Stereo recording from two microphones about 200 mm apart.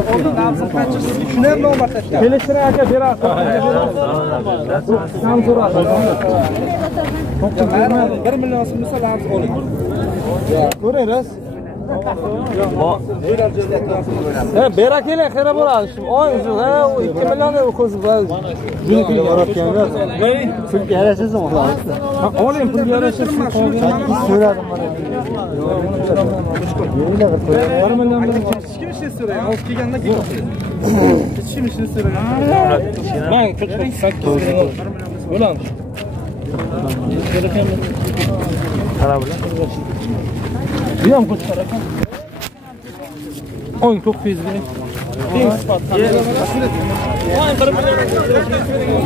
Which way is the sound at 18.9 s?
25° right (ahead or behind).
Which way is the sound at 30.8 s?
25° right (ahead or behind).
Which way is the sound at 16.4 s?
10° right (ahead or behind).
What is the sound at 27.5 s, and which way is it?
Speech, 15° right (ahead or behind).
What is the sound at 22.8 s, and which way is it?
Speech, 20° right (ahead or behind).